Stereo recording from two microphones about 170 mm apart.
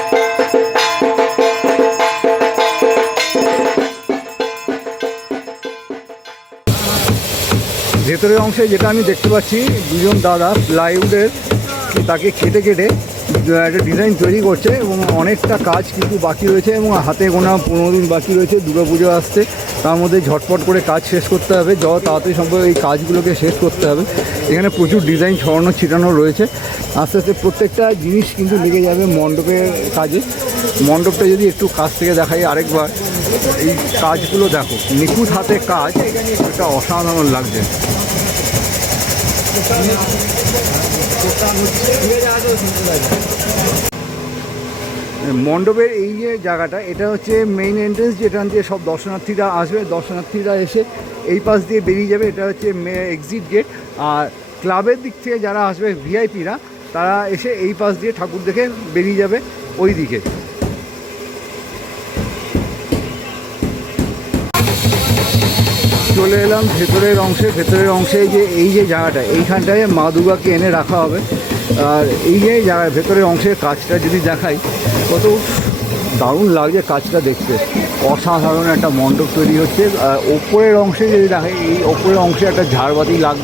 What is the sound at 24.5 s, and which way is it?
Speech, 15° right (ahead or behind).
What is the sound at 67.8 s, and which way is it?
Speech, 15° right (ahead or behind).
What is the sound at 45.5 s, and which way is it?
Speech, 10° right (ahead or behind).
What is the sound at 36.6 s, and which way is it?
Speech, 10° right (ahead or behind).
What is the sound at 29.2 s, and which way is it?
Speech, 40° right (ahead or behind).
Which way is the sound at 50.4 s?
30° right (ahead or behind).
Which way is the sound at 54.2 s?
10° right (ahead or behind).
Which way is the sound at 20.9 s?
10° right (ahead or behind).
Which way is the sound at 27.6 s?
30° right (ahead or behind).